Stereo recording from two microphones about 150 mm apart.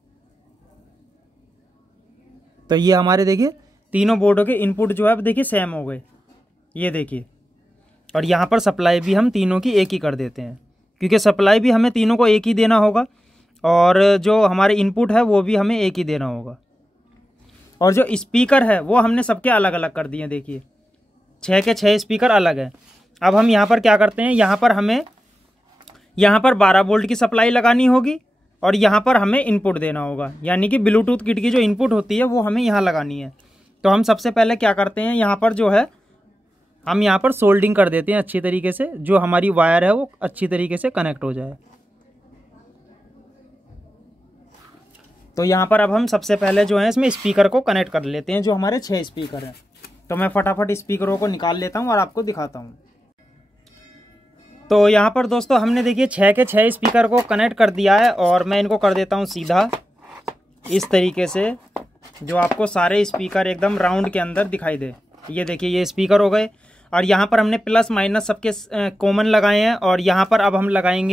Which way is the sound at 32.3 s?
20° left (ahead or behind).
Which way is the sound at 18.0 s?
5° left (ahead or behind).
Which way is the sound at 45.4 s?
20° left (ahead or behind).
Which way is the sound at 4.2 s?
10° left (ahead or behind).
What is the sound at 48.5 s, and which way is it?
Speech, 25° left (ahead or behind).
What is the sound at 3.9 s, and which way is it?
Speech, 5° right (ahead or behind).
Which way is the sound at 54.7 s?
Centre (ahead or behind).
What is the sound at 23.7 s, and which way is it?
Speech, 5° right (ahead or behind).